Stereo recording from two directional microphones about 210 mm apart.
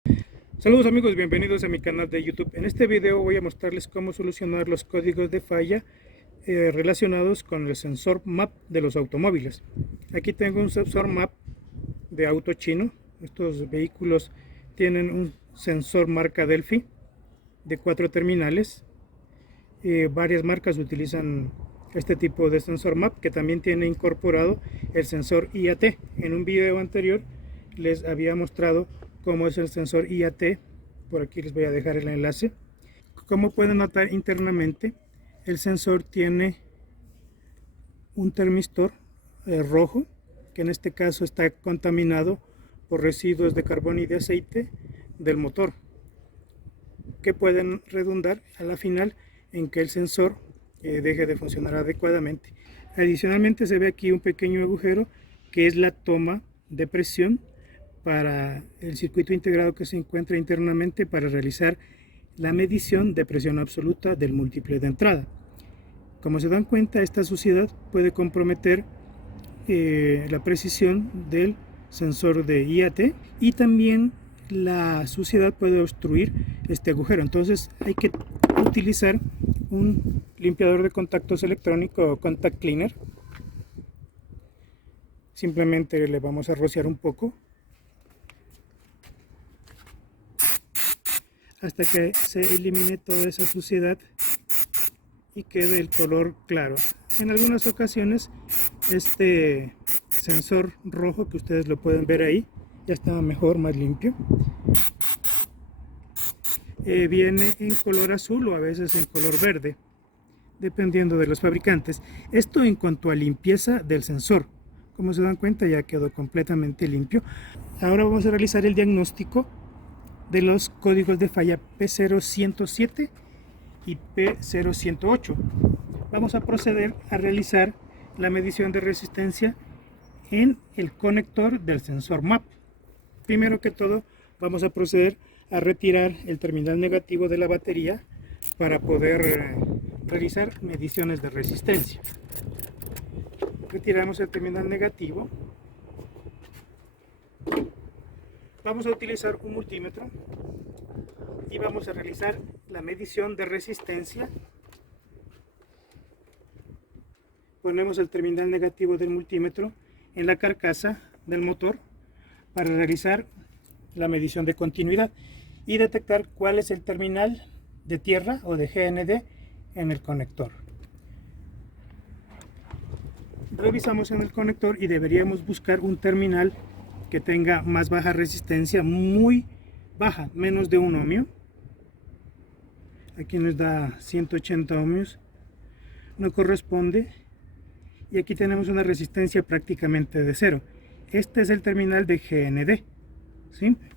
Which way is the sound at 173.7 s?
60° left (ahead or behind).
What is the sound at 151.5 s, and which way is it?
Speech, 60° left (ahead or behind).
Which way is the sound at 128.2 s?
60° left (ahead or behind).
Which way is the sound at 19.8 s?
50° left (ahead or behind).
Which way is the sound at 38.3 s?
55° left (ahead or behind).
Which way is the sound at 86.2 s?
55° left (ahead or behind).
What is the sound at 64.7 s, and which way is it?
Speech, 50° left (ahead or behind).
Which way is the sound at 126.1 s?
50° left (ahead or behind).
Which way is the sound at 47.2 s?
55° left (ahead or behind).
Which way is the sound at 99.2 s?
50° left (ahead or behind).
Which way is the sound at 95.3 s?
50° left (ahead or behind).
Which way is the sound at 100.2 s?
55° left (ahead or behind).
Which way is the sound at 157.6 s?
60° left (ahead or behind).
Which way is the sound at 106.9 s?
60° left (ahead or behind).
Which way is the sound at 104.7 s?
20° left (ahead or behind).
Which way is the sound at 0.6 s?
55° left (ahead or behind).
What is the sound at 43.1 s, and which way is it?
Speech, 55° left (ahead or behind).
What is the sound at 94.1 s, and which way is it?
Spray, 15° left (ahead or behind).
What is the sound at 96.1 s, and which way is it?
Speech, 55° left (ahead or behind).